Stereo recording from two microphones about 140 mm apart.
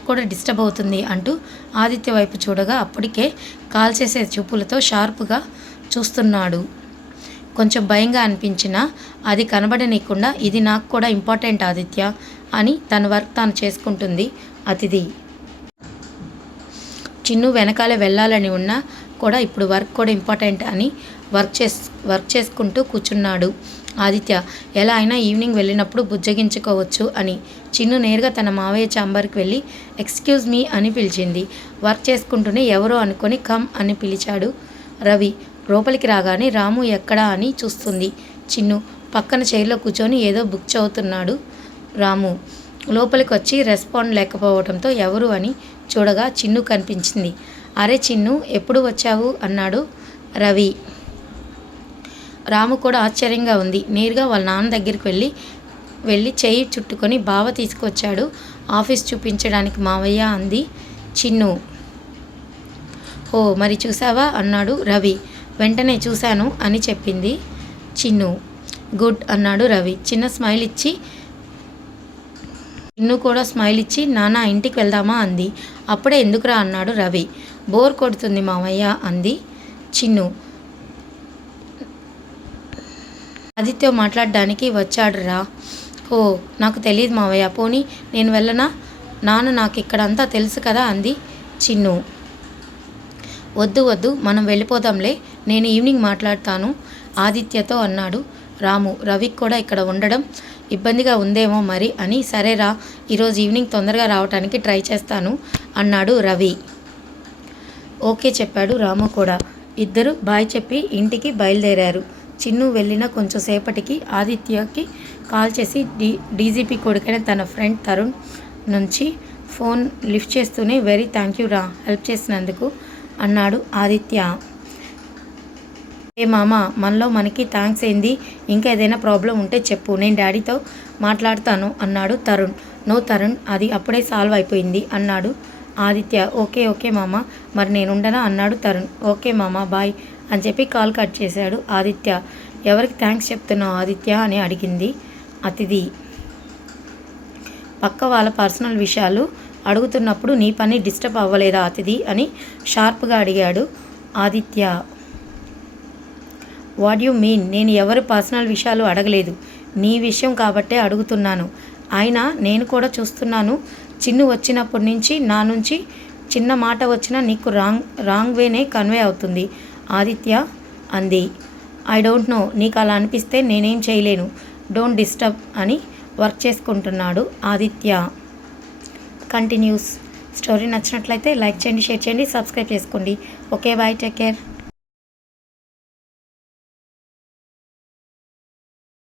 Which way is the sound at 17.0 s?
Centre (ahead or behind).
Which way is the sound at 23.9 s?
Centre (ahead or behind).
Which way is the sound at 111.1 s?
55° right (ahead or behind).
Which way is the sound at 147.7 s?
10° left (ahead or behind).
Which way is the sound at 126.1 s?
5° left (ahead or behind).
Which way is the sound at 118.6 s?
5° left (ahead or behind).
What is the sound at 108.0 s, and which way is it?
A woman's voice, 5° left (ahead or behind).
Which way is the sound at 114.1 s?
10° left (ahead or behind).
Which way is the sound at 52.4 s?
Centre (ahead or behind).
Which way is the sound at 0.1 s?
5° left (ahead or behind).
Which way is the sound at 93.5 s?
Centre (ahead or behind).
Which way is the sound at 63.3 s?
Centre (ahead or behind).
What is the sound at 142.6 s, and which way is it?
A woman's voice, 10° left (ahead or behind).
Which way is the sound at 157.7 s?
10° left (ahead or behind).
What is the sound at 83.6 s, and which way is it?
Speech, 5° left (ahead or behind).